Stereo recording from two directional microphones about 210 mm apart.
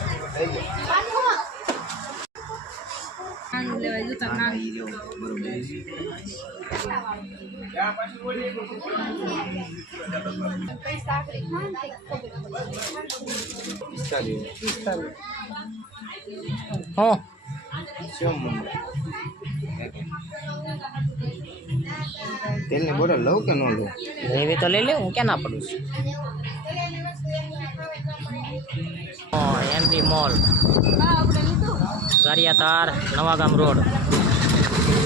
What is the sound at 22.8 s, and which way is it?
Speech, 45° left (ahead or behind).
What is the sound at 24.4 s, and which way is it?
Speech, 10° left (ahead or behind).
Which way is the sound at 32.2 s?
10° right (ahead or behind).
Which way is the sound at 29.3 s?
10° right (ahead or behind).